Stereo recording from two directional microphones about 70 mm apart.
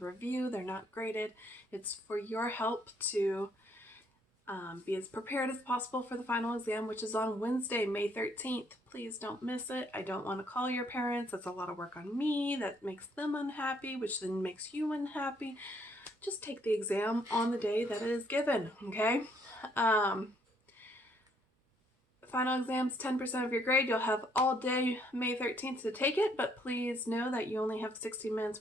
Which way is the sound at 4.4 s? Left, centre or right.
Left.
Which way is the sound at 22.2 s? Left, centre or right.
Left.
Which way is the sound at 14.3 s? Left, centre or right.
Left.